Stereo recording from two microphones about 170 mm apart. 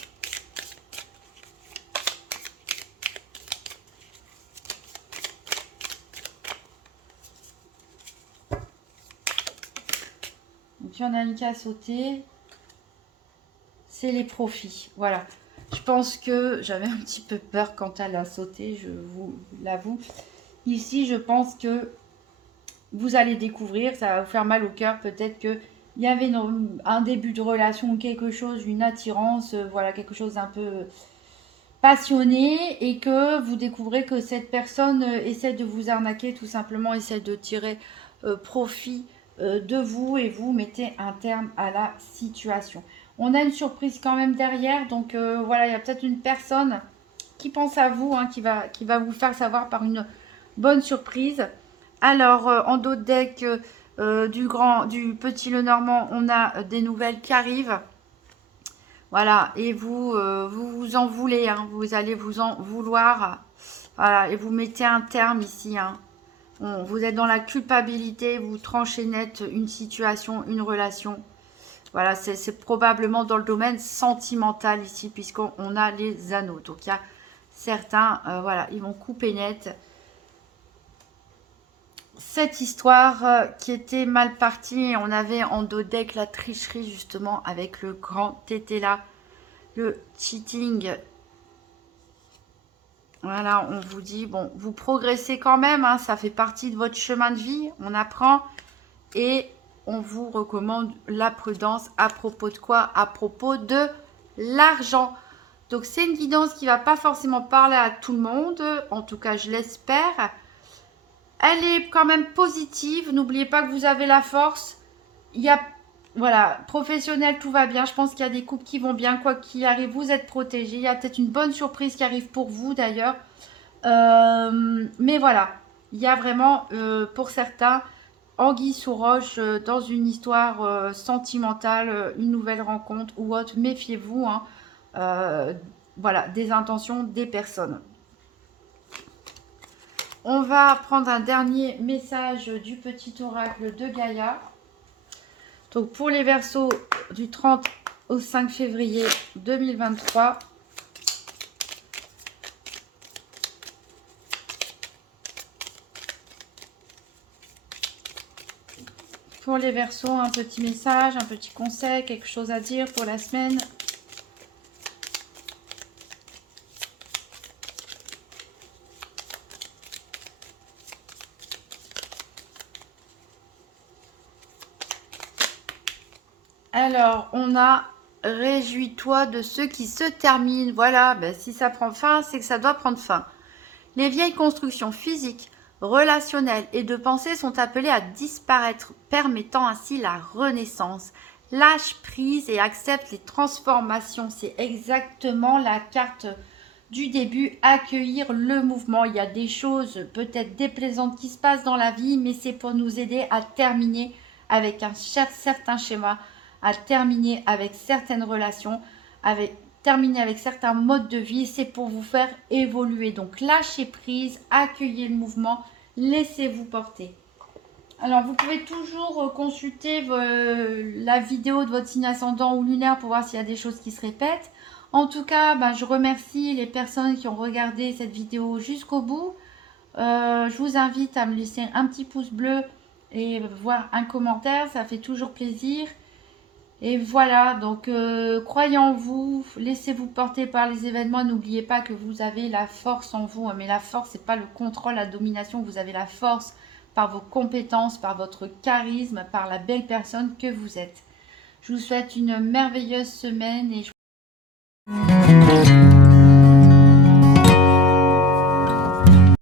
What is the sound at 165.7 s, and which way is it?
Typing, 10° right (ahead or behind).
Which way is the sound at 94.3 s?
20° right (ahead or behind).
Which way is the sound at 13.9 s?
35° right (ahead or behind).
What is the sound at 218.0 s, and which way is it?
Speech, 40° right (ahead or behind).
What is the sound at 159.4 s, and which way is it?
Speech, 30° right (ahead or behind).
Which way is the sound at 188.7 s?
15° right (ahead or behind).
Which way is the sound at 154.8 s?
10° right (ahead or behind).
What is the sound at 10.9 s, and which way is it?
Speech, 35° right (ahead or behind).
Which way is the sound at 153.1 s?
10° right (ahead or behind).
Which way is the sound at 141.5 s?
30° right (ahead or behind).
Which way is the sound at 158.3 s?
10° right (ahead or behind).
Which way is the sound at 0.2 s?
10° right (ahead or behind).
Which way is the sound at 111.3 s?
20° right (ahead or behind).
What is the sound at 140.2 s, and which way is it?
Speech, 20° right (ahead or behind).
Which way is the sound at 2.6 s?
10° right (ahead or behind).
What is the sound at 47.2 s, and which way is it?
Speech, 35° right (ahead or behind).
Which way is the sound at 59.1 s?
15° right (ahead or behind).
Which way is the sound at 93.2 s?
10° right (ahead or behind).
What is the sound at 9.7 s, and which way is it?
Typing, 15° right (ahead or behind).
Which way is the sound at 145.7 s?
30° right (ahead or behind).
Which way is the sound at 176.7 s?
35° right (ahead or behind).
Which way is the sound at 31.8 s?
35° right (ahead or behind).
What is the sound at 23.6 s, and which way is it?
A woman's voice, 35° right (ahead or behind).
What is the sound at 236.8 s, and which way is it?
Speech, 30° right (ahead or behind).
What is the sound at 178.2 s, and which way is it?
A woman's voice, 15° right (ahead or behind).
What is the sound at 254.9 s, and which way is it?
Music, centre (ahead or behind).